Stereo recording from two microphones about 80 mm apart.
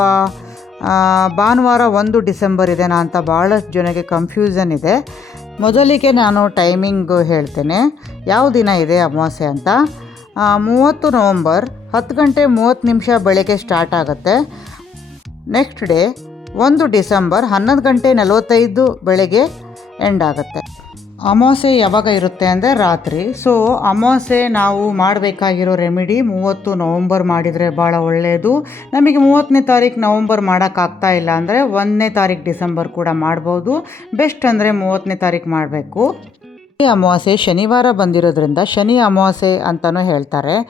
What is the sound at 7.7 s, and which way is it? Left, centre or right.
Speech, left.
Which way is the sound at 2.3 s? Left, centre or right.
Centre.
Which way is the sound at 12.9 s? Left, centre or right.
Left.